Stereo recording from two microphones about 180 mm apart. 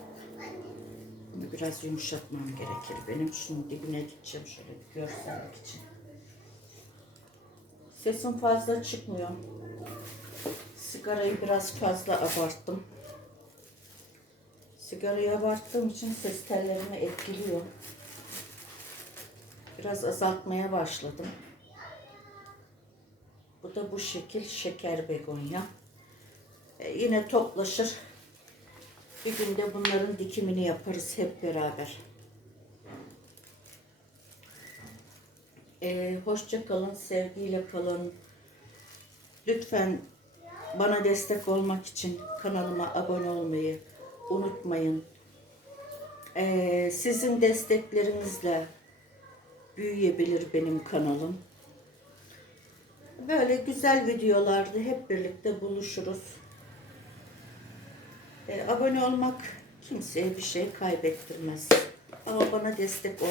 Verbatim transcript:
Bunu biraz yumuşatmam gerekir benim. Şunun dibine gideceğim şöyle bir görsellik için. Sesim fazla çıkmıyor. Sigarayı biraz fazla abarttım. Sigarayı abarttığım için ses tellerimi etkiliyor. Biraz azaltmaya başladım. Bu da bu şekil şeker begonya. E yine toplaşır. Bir günde bunların dikimini yaparız hep beraber. E, hoşça kalın, sevgiyle kalın. Lütfen bana destek olmak için kanalıma abone olmayı unutmayın. E, sizin desteklerinizle büyüyebilir benim kanalım. Böyle güzel videolarda hep birlikte buluşuruz. E, abone olmak kimseye bir şey kaybettirmez. Ama bana destek ol.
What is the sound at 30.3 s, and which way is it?
Speech, 40° left (ahead or behind).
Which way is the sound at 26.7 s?
45° left (ahead or behind).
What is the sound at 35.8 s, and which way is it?
Speech, 40° left (ahead or behind).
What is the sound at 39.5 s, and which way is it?
Speech, 45° left (ahead or behind).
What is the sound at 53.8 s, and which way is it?
Speech, 45° left (ahead or behind).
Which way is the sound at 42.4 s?
40° left (ahead or behind).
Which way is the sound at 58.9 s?
45° left (ahead or behind).